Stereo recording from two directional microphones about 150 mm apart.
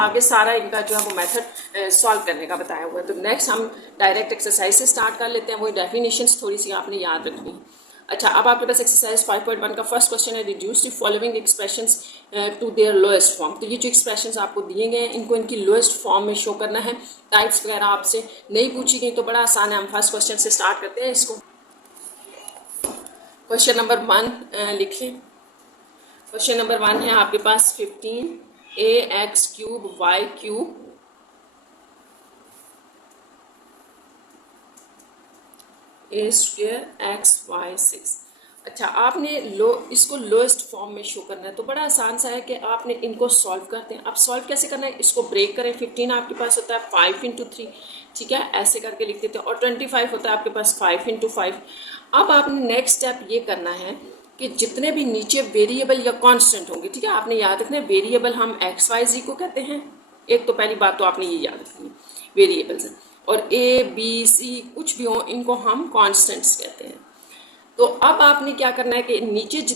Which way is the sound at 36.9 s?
45° right (ahead or behind).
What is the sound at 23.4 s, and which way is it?
Speech, 25° right (ahead or behind).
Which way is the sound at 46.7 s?
45° right (ahead or behind).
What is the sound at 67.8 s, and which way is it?
A woman's voice, 35° right (ahead or behind).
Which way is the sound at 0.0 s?
15° right (ahead or behind).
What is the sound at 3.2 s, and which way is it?
A woman's voice, 25° right (ahead or behind).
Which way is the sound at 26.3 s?
45° right (ahead or behind).